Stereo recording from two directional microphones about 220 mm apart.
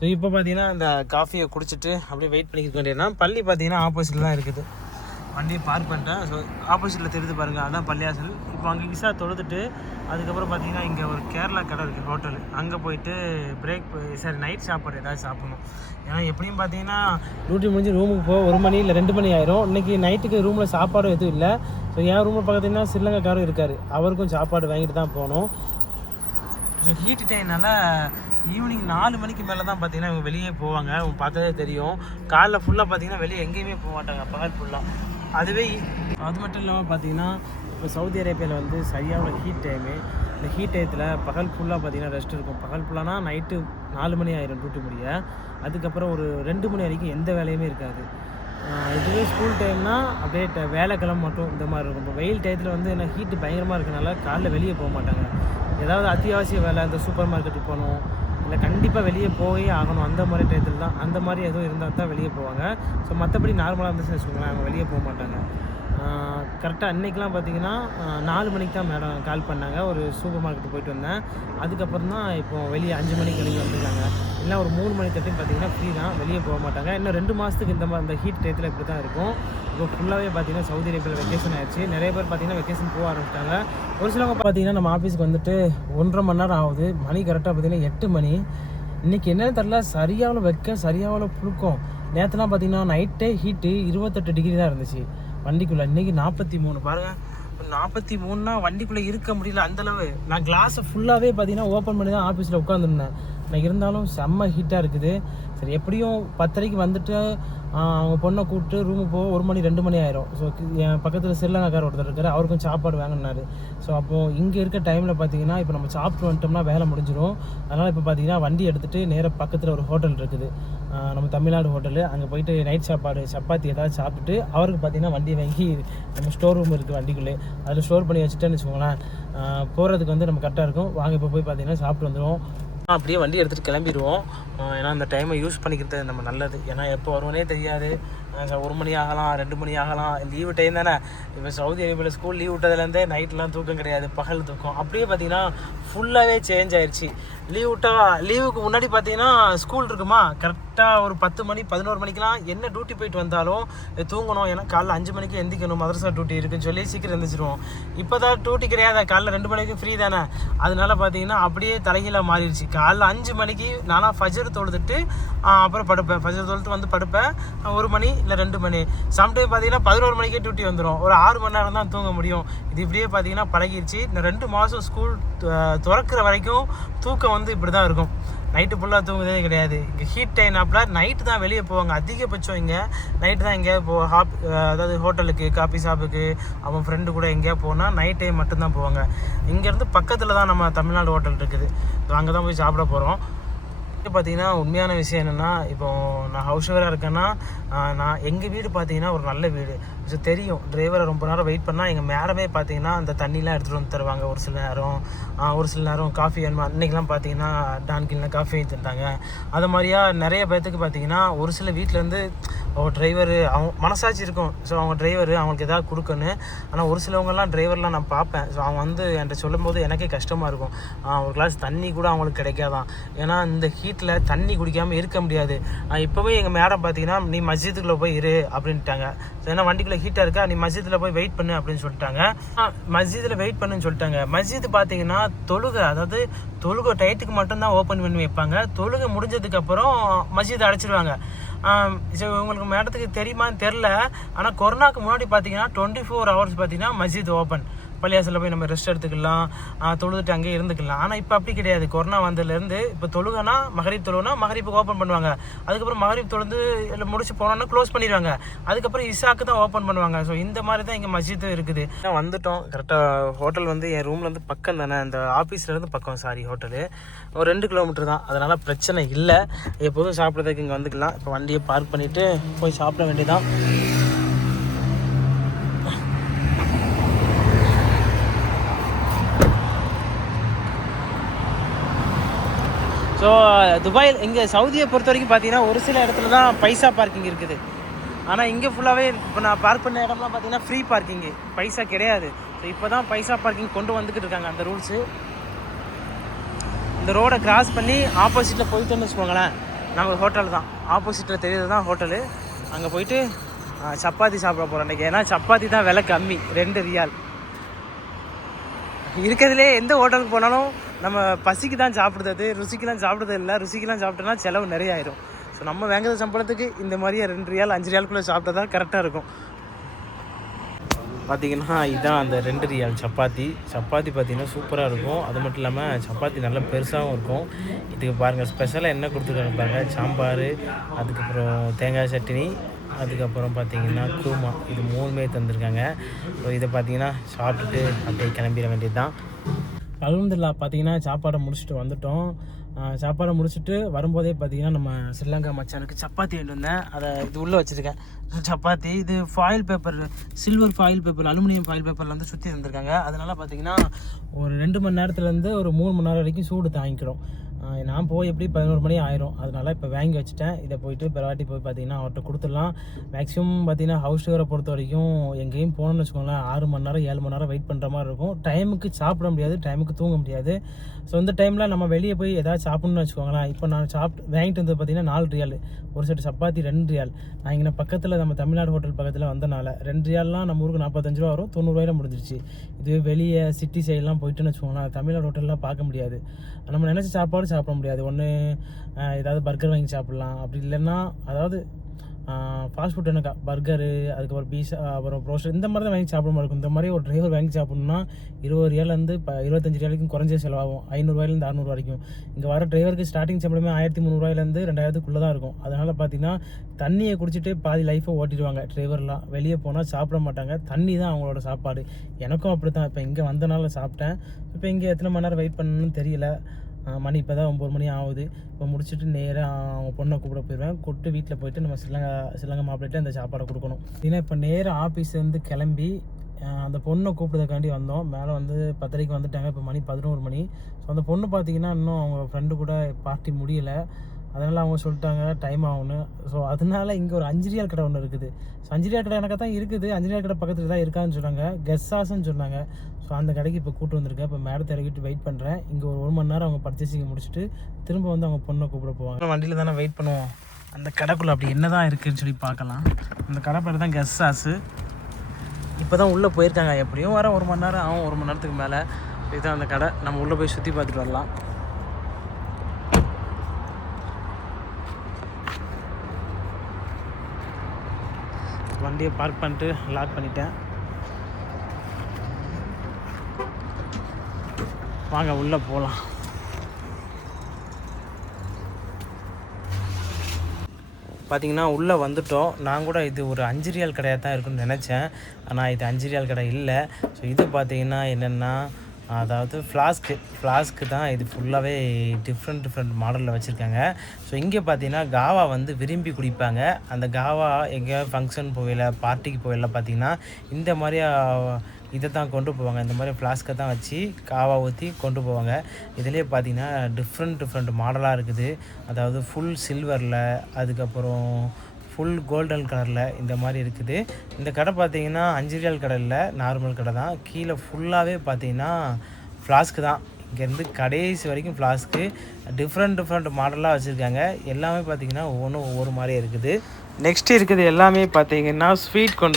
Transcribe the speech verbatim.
So இப்போ பார்த்தீங்கன்னா அந்த காஃபியை குடிச்சிட்டு அப்படியே வெயிட் பண்ணிக்க வேண்டியதுனா பள்ளி பார்த்தீங்கன்னா ஆப்போசிட்டில் தான் இருக்குது. வண்டியை பார்க் பண்ணிட்டேன். ஸோ ஆப்போசிட்டில் தெரிஞ்சு பாருங்கள், அதுதான் பள்ளியாசல். இப்போ அங்கே விசா தொழுதுட்டு அதுக்கப்புறம் பார்த்தீங்கன்னா இங்கே ஒரு கேரளா கடை இருக்குது ஹோட்டல், அங்கே போயிட்டு பிரேக் சரி நைட் சாப்பாடு ஏதாச்சும் சாப்பிடணும். ஏன்னா எப்படியும் பார்த்தீங்கன்னா டியூட்டி முடிஞ்சு ரூமுக்கு போக ஒரு மணி இல்லை ரெண்டு மணி ஆயிரும். இன்றைக்கி நைட்டுக்கு ரூமில் சாப்பாடும் எதுவும் இல்லை. ஸோ என் ரூமில் பார்த்தீங்கன்னா ஸ்ரீலங்காக்காரும் இருக்கார், அவருக்கும் சாப்பாடு வாங்கிட்டு தான் போகணும். ஸோ ஹீட் டைம்னால ஈவினிங் நாலு மணிக்கு மேலே தான் பார்த்தீங்கன்னா இவங்க வெளியே போவாங்க. அவங்க பார்த்ததே தெரியும். காலைல ஃபுல்லாக பார்த்தீங்கன்னா வெளியே எங்கேயுமே போக மாட்டாங்க பகல் ஃபுல்லாக. அதுவே அது மட்டும் இல்லாமல் பார்த்தீங்கன்னா இப்போ சவுதி அரேபியாவில் வந்து சரியான ஹீட் டைமு. இந்த ஹீட் டைத்தில் பகல் ஃபுல்லாக பார்த்தீங்கன்னா ரெஸ்ட் இருக்கும். பகல் ஃபுல்லானா நைட்டு நாலு மணி ஆயிரும் டியூட்டி முடிய. அதுக்கப்புறம் ஒரு ரெண்டு மணி வரைக்கும் எந்த வேலையுமே இருக்காது. இதுவே ஸ்கூல் டைம்னா அப்படியே வேலைக்கிழமை மட்டும் இந்த மாதிரி இருக்கும். இப்போ வெயில் டயத்தில் வந்து என்ன ஹீட்டு பயங்கரமாக இருக்கனால காலைல வெளியே போக மாட்டாங்க. ஏதாவது அத்தியாவசிய வேலை, இந்த சூப்பர் மார்க்கெட்டுக்கு போகணும் இல்லை கண்டிப்பாக வெளியே போயே ஆகணும், அந்த மாதிரி டயத்தில் தான் அந்த மாதிரி எதுவும் இருந்தால் தான் வெளியே போவாங்க. ஸோ மற்றபடி நார்மலாக இருந்துச்சுன்னு வச்சுக்கோங்களேன், அவங்க வெளியே போக மாட்டாங்க. கரெக்டாக அன்றைக்கெலாம் பார்த்திங்கன்னா நாலு மணிக்கு தான் மேடம் கால் பண்ணாங்க. ஒரு சூப்பர் மார்க்கெட்டு போயிட்டு வந்தேன். அதுக்கப்புறம் தான் இப்போது வெளியே அஞ்சு மணிக்கு கிளம்பி வந்துருக்காங்க. இல்லை ஒரு மூணு மணி தட்டின்னு பார்த்திங்கன்னா ஃப்ரீ தான், வெளியே போக மாட்டாங்க. இன்னும் ரெண்டு மாதத்துக்கு இந்த மாதிரி இந்த ஹீட் டயத்தில் இப்படி தான் இருக்கும். இப்போ ஃபுல்லாகவே பார்த்திங்கன்னா சவுதி அரேபியாவில் வெக்கேஷன் ஆயிடுச்சு. நிறைய பேர் பார்த்திங்கன்னா வெக்கேஷன் போக ஆரம்பிச்சிட்டாங்க. ஒரு சிலவங்க பார்த்திங்கன்னா நம்ம ஆஃபீஸுக்கு வந்துட்டு ஒன்றரை மணி நேரம் ஆகுது. மணி கரெக்டாக பார்த்திங்கன்னா எட்டு மணி. இன்றைக்கி என்னென்னு தெரில, சரியான வெக்க சரியான புழுக்கம். நேற்றுலாம் பார்த்திங்கன்னா நைட்டே ஹீட்டு இருபத்தெட்டு டிகிரி தான் இருந்துச்சு வண்டிக்குள்ளே. இன்றைக்கி நாற்பத்தி மூணு பாருங்கள். நாற்பத்தி மூணுனா வண்டிக்குள்ளே இருக்க முடியல அந்தளவு. நான் கிளாஸை ஃபுல்லாகவே பார்த்தீங்கன்னா ஓப்பன் பண்ணி தான் ஆஃபீஸில் உட்காந்துருந்தேன். நான் இருந்தாலும் செம்ம ஹீட்டாக இருக்குது. சரி எப்படியும் பத்தரைக்கு வந்துட்டு அவங்க பொண்ணை கூப்பிட்டு ரூமுக்கு போக ஒரு மணி ரெண்டு மணி ஆயிரும். ஸோ என் பக்கத்தில் ஸ்ரீலங்காக்கார் ஒருத்தர் இருக்கார், அவருக்கும் சாப்பாடு வாங்கினார். ஸோ அப்போது இங்கே இருக்க டைமில் பார்த்தீங்கன்னா இப்போ நம்ம சாப்பிட்டு வந்துட்டோம்னா வேலை முடிஞ்சிடும். அதனால் இப்போ பார்த்தீங்கன்னா வண்டி எடுத்துகிட்டு நேராக பக்கத்தில் ஒரு ஹோட்டல் இருக்குது, நம்ம தமிழ்நாடு ஹோட்டலு. அங்கே போயிட்டு நைட் சாப்பாடு சப்பாத்தி ஏதாவது சாப்பிட்டுட்டு அவருக்கு பார்த்தீங்கன்னா வண்டி வாங்கி நம்ம ஸ்டோர் ரூம் இருக்குது வண்டிக்குள்ளே, அதில் ஸ்டோர் பண்ணி வச்சுட்டேன்னு வச்சுக்கோங்களேன். போகிறதுக்கு வந்து நம்ம கரெக்டாக இருக்கும். வாங்க இப்போ போய் பார்த்தீங்கன்னா சாப்பிட்டு வந்துடுவோம். அப்படியே வண்டி எடுத்துகிட்டு கிளம்பிடுவோம். ஏன்னா அந்த டைமை யூஸ் பண்ணிக்கிறது நம்ம நல்லது. ஏன்னா எப்போ வருவனே தெரியாது. ஒரு மணி ஆகலாம், ரெண்டு மணி ஆகலாம். லீவு டைம் தானே. இப்போ சவுதி அரேபியாவில் ஸ்கூல் லீவ் விட்டதுலேருந்தே நைட்லாம் தூக்கம் கிடையாது, பகல் தூக்கம். அப்படியே பார்த்தீங்கன்னா ஃபுல்லாகவே சேஞ்ச் ஆயிடுச்சு. லீவ் விட்டா லீவுக்கு முன்னாடி பார்த்தீங்கன்னா ஸ்கூல் இருக்குமா, கரெக்டாக ஒரு பத்து மணி பதினோரு மணிக்கெலாம் என்ன டியூட்டி போயிட்டு வந்தாலும் தூங்கணும். ஏன்னா காலைல அஞ்சு மணிக்கு எந்திக்கணும், மதரசா டியூட்டி இருக்குன்னு சொல்லி சீக்கிரம் எழுந்திரிச்சிடுவோம். இப்போ தான் டியூட்டி கிடையாது, காலைல ரெண்டு மணிக்கு ஃப்ரீ தானே. அதனால பார்த்தீங்கன்னா அப்படியே தலைகீழாக மாறிடுச்சு. காலைல அஞ்சு மணிக்கு நானாக ஃபஜர் தொழுதுட்டு அப்புறம் படுப்பேன். ஃபஜர் தொழுது வந்து படுப்பேன் ஒரு மணி இல்லை ரெண்டு மணி. சம்டைம் பார்த்தீங்கன்னா பதினோரு மணிக்கே டியூட்டி வந்துடும். ஒரு ஆறு மணி நேரம் தான் தூங்க முடியும். இது இப்படியே பார்த்தீங்கன்னா பழகிடுச்சு. இந்த ரெண்டு மாதம் ஸ்கூல் திறக்கிற வரைக்கும் தூக்கம் வந்து இப்படி தான் இருக்கும். நைட்டு ஃபுல்லாக தூங்குதே கிடையாது. இங்கே ஹீட் டைம் ஆப்பில் நைட்டு தான் வெளியே போவாங்க அதிகபட்சம். இங்கே நைட்டு தான் எங்கேயாவது போ ஹாப் அதாவது ஹோட்டலுக்கு காஃபி ஷாப்புக்கு அவன் ஃப்ரெண்டு கூட எங்கேயாவது போனால் நைட் டைம் மட்டும்தான் போவாங்க. இங்கேருந்து பக்கத்தில் தான் நம்ம தமிழ்நாடு ஹோட்டல் இருக்குது. ஸோ அங்கே தான் போய் சாப்பிட போகிறோம். இப்போ பார்த்தீங்கன்னா உண்மையான விஷயம் என்னென்னா, இப்போது நான் ஹவுஸ் ஓவராக இருக்கேன்னா நான் எங்கள் வீடு பார்த்தீங்கன்னா ஒரு நல்ல வீடு. ஸோ தெரியும் டிரைவரை ரொம்ப நேரம் வெயிட் பண்ணால் எங்கள் மேடமே பார்த்தீங்கன்னா அந்த தண்ணிலாம் எடுத்துகிட்டு வந்து தருவாங்க. ஒரு சில நேரம் ஒரு சில நேரம் காஃபி வேணுமா, அன்றைக்கெலாம் பார்த்தீங்கன்னா டான்கின்லாம் காஃபி வாங்கி தந்தாங்க. அது மாதிரியா நிறைய பேர்த்துக்கு பார்த்தீங்கன்னா ஒரு சில வீட்டிலேருந்து அவங்க டிரைவரு அவங்க மனசாட்சி இருக்கும். ஸோ அவங்க டிரைவரு அவங்களுக்கு எதாவது கொடுக்கணும். ஆனால் ஒரு சிலவங்கலாம் டிரைவர்லாம் நான் பார்ப்பேன். ஸோ அவங்க வந்து என்கிட்ட சொல்லும் போது எனக்கே கஷ்டமாக இருக்கும். ஒரு கிளாஸ் தண்ணி கூட அவங்களுக்கு கிடைக்காதான். ஏன்னா இந்த ஹீட்டில் தண்ணி குடிக்காமல் இருக்க முடியாது. இப்போவே எங்கள் மேடம் பார்த்தீங்கன்னா நீ மஸ்ஜிதுக்குள்ளே போய் இரு அப்படின்ட்டாங்க. ஸோ ஏன்னா வண்டிக்குள்ளே ஹீட்டாக இருக்கா, நீ மஸ்ஜிதில் போய் வெயிட் பண்ணு அப்படின்னு சொல்லிட்டாங்க. மஸ்ஜிதில் வெயிட் பண்ணுன்னு சொல்லிட்டாங்க. மஸ்ஜிது பார்த்தீங்கன்னா தொழுகை அதாவது தொழுகை டயத்துக்கு மட்டும்தான் ஓப்பன் பண்ணி வைப்பாங்க. தொழுகை முடிஞ்சதுக்கப்புறம் மஸ்ஜிதை அடைச்சிடுவாங்க. ஸோ உங்களுக்கு மேடத்துக்கு தெரியுமான்னு தெரில. ஆனால் கொரோனாவுக்கு முன்னாடி பார்த்தீங்கன்னா டுவெண்ட்டி ஃபோர் ஹவர்ஸ் பார்த்தீங்கன்னா மஸ்ஜித் ஓப்பன். பள்ளியாசலில் போய் நம்ம ரெஸ்ட் எடுத்துக்கலாம், தொழுதுட்டு அங்கேயே இருந்துக்கலாம். ஆனால் இப்போ அப்படி கிடையாது. கொரோனா வந்ததுலேருந்து இப்போ தொழுகனா மகரிப் தொழுனா மகரிப்புக்கு ஓப்பன் பண்ணுவாங்க. அதுக்கப்புறம் மகரிப் தொழுந்து இல்லை முடிச்சு போனோன்னா க்ளோஸ் பண்ணிடுவாங்க. அதுக்கப்புறம் இசாக்கு தான் ஓப்பன் பண்ணுவாங்க. ஸோ இந்த மாதிரி தான் இங்கே மஸ்ஜித்தும் இருக்குது. வந்துட்டோம் கரெக்டாக. ஹோட்டல் வந்து என் ரூமில் வந்து பக்கம் தானே, அந்த ஆஃபீஸ்லேருந்து பக்கம் சாரி ஹோட்டலு. ஒரு ரெண்டு கிலோமீட்டர் தான், அதனால் பிரச்சனை இல்லை. எப்போதும் சாப்பிட்றதுக்கு இங்கே வந்துக்கலாம். இப்போ வண்டியை பார்க் பண்ணிவிட்டு போய் சாப்பிட வேண்டியதான். ஸோ துபாயில் இங்கே சவுதியை பொறுத்த வரைக்கும் பார்த்தீங்கன்னா ஒரு சில இடத்துல தான் பைசா பார்க்கிங் இருக்குது. ஆனால் இங்கே ஃபுல்லாகவே இப்போ நான் பார்க் பண்ண இடம்லாம் பார்த்தீங்கன்னா ஃப்ரீ பார்க்கிங்கு, பைசா கிடையாது. ஸோ இப்போ தான் பைசா பார்க்கிங் கொண்டு வந்துக்கிட்டு இருக்காங்க அந்த ரூல்ஸு. இந்த ரோடை கிராஸ் பண்ணி ஆப்போசிட்டில் போயிட்டோன்னு வச்சுக்கோங்களேன், நம்ம ஹோட்டல் தான் ஆப்போசிட்டில் தெரியுது தான் ஹோட்டலு. அங்கே போயிட்டு சப்பாத்தி சாப்பிட போகிறோம் இன்றைக்கி. ஏன்னா சப்பாத்தி தான் விலை கம்மி, ரெண்டு ரியால். இருக்கிறதுலே எந்த ஹோட்டலுக்கு போனாலும் நம்ம பசிக்கு தான் சாப்பிடுறது, ருசிக்கெலாம் சாப்பிட்றது இல்லை. ருசிக்கெலாம் சாப்பிட்டோன்னா செலவு நிறைய ஆயிரும். ஸோ நம்ம வாங்குற சம்பளத்துக்கு இந்த மாதிரியே ரெண்டு ரியால் அஞ்சு ரியாலுக்குள்ளே சாப்பிட்டா தான் கரெக்டாக இருக்கும். பார்த்திங்கன்னா இதுதான் அந்த ரெண்டு ரியால் சப்பாத்தி. சப்பாத்தி பார்த்திங்கன்னா சூப்பராக இருக்கும். அது மட்டும் இல்லாமல் சப்பாத்தி நல்லா பெருசாகவும் இருக்கும். இதுக்கு பாருங்கள் ஸ்பெஷலாக என்ன கொடுத்துருக்காங்க பாருங்கள், சாம்பார், அதுக்கப்புறம் தேங்காய் சட்னி, அதுக்கப்புறம் பார்த்திங்கன்னா குருமா, இது மூணுமே தந்துருக்காங்க. ஸோ இதை பார்த்திங்கன்னா சாப்பிட்டுட்டு அப்படியே கிளம்பிட வேண்டியது தான். அல்ஹம்துலில்லாஹ் பார்த்திங்கன்னா சாப்பாடை முடிச்சுட்டு வந்துவிட்டோம். சாப்பாடை முடிச்சுட்டு வரும்போதே பார்த்திங்கன்னா நம்ம ஸ்ரீலங்கா மச்சானுக்கு சப்பாத்தி வேண்டு வந்தேன். அதை இது உள்ளே வச்சுருக்கேன் சப்பாத்தி. இது foil paper, silver foil paper, aluminium foil பேப்பரில் வந்து சுற்றி தந்திருக்காங்க. அதனால் பார்த்திங்கன்னா ஒரு ரெண்டு மணி நேரத்துலேருந்து ஒரு மூணு மணி நேரம் வரைக்கும் சூடு தாங்கிக்கிறோம். நான் போய் எப்படி பதினோரு மணி ஆயிரும். அதனால் இப்போ வாங்கி வச்சுட்டேன். இதை போயிட்டு பிறவாட்டி போய் பார்த்திங்கன்னா அவர்கிட்ட கொடுத்துடலாம். மேக்ஸிமம் பார்த்திங்கன்னா ஹவுஸ் டூரை பொறுத்த வரைக்கும் எங்கேயும் போகணுன்னு வச்சுக்கோங்களேன், ஆறு மணி நேரம் ஏழு மணி நேரம் வெயிட் பண்ணுற மாதிரி இருக்கும். டைமுக்கு சாப்பிட முடியாது, டைமுக்கு தூங்க முடியாது. ஸோ இந்த டைமில் நம்ம வெளியே போய் எதாவது சாப்பிட்ணுன்னு வச்சுக்கோங்களேன். இப்போ நான் சாப்பிட்டு வாங்கிட்டு வந்து பார்த்திங்கன்னா நாலு ரியால், ஒரு செட்டு சப்பாத்தி ரெண்டு ரியால். நான் இங்கே பக்கத்தில் நம்ம தமிழ்நாடு ஹோட்டல் பக்கத்தில் வந்தனால ரெண்டு ரியால்லாம் நம்ம ஊருக்கு நாற்பத்தஞ்சு ரூபா வரும், தொண்ணூறுவாயில் முடிஞ்சிருச்சு. இது வெளியே சிட்டி சைட்லாம் போயிட்டுன்னு வச்சுக்கோங்களேன், தமிழ்நாடு ஹோட்டல்லாம் பார்க்க முடியாது. நம்ம நினச்ச சாப்பாடு சாப்பிட முடியாது. ஒன்று ஏதாவது பர்கர் வாங்கி சாப்பிட்லாம், அப்படி இல்லைன்னா அதாவது ஃபாஸ்ட் ஃபுட் என்னக்கா பர்கரு, அதுக்கப்புறம் பீஸா, அப்புறம் ப்ரோஸ்டர், இந்த மாதிரி தான் வாங்கி சாப்பிட மாதிரி இருக்கும். இந்த மாதிரி ஒரு டிரைவர் வாங்கி சாப்பிட்ணுன்னா இருபது ரியாலேருந்து இப்போ இருபத்தஞ்சு ரியாலுக்கும் குறைஞ்ச செலவாகும், ஐநூறுரூவாயிலேருந்து அறுநூறு வரைக்கும். இங்கே வர டிரைவருக்கு ஸ்டார்டிங் சம்பளமே ஆயிரத்தி முந்நூறுவாயிலேருந்து ரெண்டாயிரத்துக்குள்ளே தான் இருக்கும். அதனால் பார்த்தீங்கன்னா தண்ணியை குடிச்சிட்டு பாதி லைஃப்பை ஓட்டிடுவாங்க டிரைவர்லாம். வெளியே போனால் சாப்பிட மாட்டாங்க, தண்ணி தான் அவங்களோட சாப்பாடு. எனக்கும் அப்படி தான். இப்போ இங்கே வந்தனால சாப்பிட்டேன். இப்போ இங்கே எத்தனை மணி நேரம் வெயிட் பண்ணணும்னு தெரியல. மணி இப்போ தான் ஒம்பது மணி ஆகுது. இப்போ முடிச்சுட்டு நேராக அவங்க பொண்ணை கூப்பிட போயிடுவேன். கூப்பிட்டு வீட்டில் போயிட்டு நம்ம ஸ்ரீலங்கா ஸ்ரீலங்கா மாப்பிள்ளைட்டு அந்த சாப்பாடை கொடுக்கணும். ஏன்னா இப்போ நேராக ஆஃபீஸ்லேருந்து கிளம்பி அந்த பொண்ணை கூப்பிட்றதுக்காண்டி வந்தோம். மேலே வந்து பத்தரைக்கு வந்துட்டாங்க. இப்போ மணி பதினோரு மணி. ஸோ அந்த பொண்ணு பார்த்திங்கன்னா இன்னும் அவங்க ஃப்ரெண்டு கூட பார்ட்டி முடியலை. அதனால் அவங்க சொல்லிட்டாங்க டைம் ஆகும்னு. ஸோ அதனால இங்கே ஒரு அஞ்சு ரியால் கடை ஒன்று இருக்குது. ஸோ அஞ்சு ரியால் கடை எனக்கு தான் இருக்குது. அஞ்சு ரியால் கடை பக்கத்தில் தான் இருக்கான்னு சொன்னாங்க, கெஸ்ஸாஸ்ன்னு சொன்னாங்க. ஸோ அந்த கடைக்கு இப்போ கூப்பிட்டு வந்திருக்கேன். இப்போ மேடத்தை இறக்கிட்டு வெயிட் பண்ணுறேன். இங்கே ஒரு ஒரு மணி நேரம் அவங்க பர்ச்சேசிங் முடிச்சுட்டு திரும்ப வந்து அவங்க பொண்ணை கூப்பிட போவாங்க. வண்டியில் தானே வெயிட் பண்ணுவோம். அந்த கடைக்குள்ளே அப்படி என்ன தான் இருக்குதுன்னு சொல்லி பார்க்கலாம். அந்த கடை பேர் தான் கெஸ்ஸாஸு. இப்போ தான் உள்ளே போயிருக்காங்க. எப்படியும் வர ஒரு மணி நேரம் ஆகும், ஒரு மணி நேரத்துக்கு மேலே. இதுதான் அந்த கடை. நம்ம உள்ளே போய் சுற்றி பார்த்துட்டு வரலாம். வண்டியை பார்க் பண்ணிட்டு லாக் பண்ணிட்டேன். வாங்க உள்ளே போகலாம். பார்த்திங்கன்னா உள்ளே வந்துவிட்டோம். நான் கூட இது ஒரு அஞ்சு ரியால் கடையாக தான் இருக்குன்னு நினச்சேன். ஆனால் இது அஞ்சு ரியால் கடை இல்லை. ஸோ இது பார்த்திங்கன்னா என்னென்னா அதாவது ஃப்ளாஸ்க்கு ஃப்ளாஸ்க்கு தான். இது ஃபுல்லாகவே டிஃப்ரெண்ட் டிஃப்ரெண்ட் மாடலில் வச்சுருக்காங்க. ஸோ இங்கே பார்த்தீங்கன்னா காவா வந்து விரும்பி குடிப்பாங்க. அந்த காவா எங்கேயாவது ஃபங்க்ஷன் போகல, பார்ட்டிக்கு போகல பார்த்திங்கன்னா இந்த மாதிரியா இதை தான் கொண்டு போவாங்க. இந்த மாதிரி ஃப்ளாஸ்க்கை தான் வச்சு காவா ஊற்றி கொண்டு போவாங்க. இதிலே பார்த்திங்கன்னா டிஃப்ரெண்ட் டிஃப்ரெண்ட் மாடலாக இருக்குது. அதாவது ஃபுல் சில்வரில், அதுக்கப்புறம் ஃபுல் கோல்டன் கலரில் இந்த மாதிரி இருக்குது. இந்த கடை பார்த்திங்கன்னா அஞ்சு ரியால் கடை இல்லை, நார்மல் கடை தான். கீழே ஃபுல்லாகவே பார்த்திங்கன்னா ஃப்ளாஸ்க்கு தான். இங்கேருந்து கடைசி வரைக்கும் ஃப்ளாஸ்க்கு டிஃப்ரெண்ட் டிஃப்ரெண்ட் மாடலாக வச்சுருக்காங்க. எல்லாமே பார்த்திங்கன்னா ஒவ்வொன்றும் ஒவ்வொரு மாதிரியே இருக்குது. நெக்ஸ்ட் இருக்குது எல்லாமே பார்த்திங்கன்னா ஸ்வீட் கொண்டு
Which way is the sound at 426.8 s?
5° left (ahead or behind).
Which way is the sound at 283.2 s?
Centre (ahead or behind).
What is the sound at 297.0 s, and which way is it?
Speech, 10° left (ahead or behind).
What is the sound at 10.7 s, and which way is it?
Speech, 15° left (ahead or behind).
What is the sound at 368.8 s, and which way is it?
Speech, 5° left (ahead or behind).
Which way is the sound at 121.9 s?
25° left (ahead or behind).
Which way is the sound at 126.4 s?
Centre (ahead or behind).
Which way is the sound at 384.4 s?
20° left (ahead or behind).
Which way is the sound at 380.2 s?
20° left (ahead or behind).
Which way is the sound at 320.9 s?
Centre (ahead or behind).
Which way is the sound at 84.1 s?
5° left (ahead or behind).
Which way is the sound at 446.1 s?
10° left (ahead or behind).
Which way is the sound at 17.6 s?
Centre (ahead or behind).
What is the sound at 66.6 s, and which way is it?
Speech, centre (ahead or behind).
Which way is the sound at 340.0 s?
35° left (ahead or behind).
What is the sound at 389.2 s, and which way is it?
Speech, 20° left (ahead or behind).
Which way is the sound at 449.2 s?
5° right (ahead or behind).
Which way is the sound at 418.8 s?
20° right (ahead or behind).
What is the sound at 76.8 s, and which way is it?
Speech, centre (ahead or behind).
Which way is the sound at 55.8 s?
Centre (ahead or behind).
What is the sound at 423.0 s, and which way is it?
Speech, 20° left (ahead or behind).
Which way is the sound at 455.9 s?
15° left (ahead or behind).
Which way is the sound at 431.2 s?
20° right (ahead or behind).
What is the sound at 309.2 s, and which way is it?
Speech, 15° left (ahead or behind).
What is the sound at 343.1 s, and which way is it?
Speech, 25° left (ahead or behind).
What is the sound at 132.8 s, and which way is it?
Speech, 25° left (ahead or behind).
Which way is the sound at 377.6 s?
20° left (ahead or behind).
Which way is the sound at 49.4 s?
30° right (ahead or behind).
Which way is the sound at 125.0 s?
30° left (ahead or behind).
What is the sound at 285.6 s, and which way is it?
Speech, 25° left (ahead or behind).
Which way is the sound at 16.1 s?
15° left (ahead or behind).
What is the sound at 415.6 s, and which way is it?
Speech, 5° left (ahead or behind).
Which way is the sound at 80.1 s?
Centre (ahead or behind).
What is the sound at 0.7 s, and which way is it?
Speech, 15° left (ahead or behind).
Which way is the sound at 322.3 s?
Centre (ahead or behind).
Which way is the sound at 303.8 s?
15° left (ahead or behind).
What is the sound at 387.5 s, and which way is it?
Speech, 20° left (ahead or behind).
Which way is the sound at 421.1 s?
20° right (ahead or behind).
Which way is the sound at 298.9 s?
30° left (ahead or behind).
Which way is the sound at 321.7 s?
Centre (ahead or behind).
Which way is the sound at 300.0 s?
10° left (ahead or behind).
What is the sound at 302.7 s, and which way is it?
Speech, centre (ahead or behind).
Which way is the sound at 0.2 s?
30° left (ahead or behind).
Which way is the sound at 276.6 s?
45° left (ahead or behind).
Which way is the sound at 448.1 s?
10° left (ahead or behind).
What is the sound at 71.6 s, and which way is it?
Speech, centre (ahead or behind).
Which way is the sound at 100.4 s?
35° left (ahead or behind).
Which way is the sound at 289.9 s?
25° left (ahead or behind).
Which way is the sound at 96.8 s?
15° left (ahead or behind).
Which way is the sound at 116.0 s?
Centre (ahead or behind).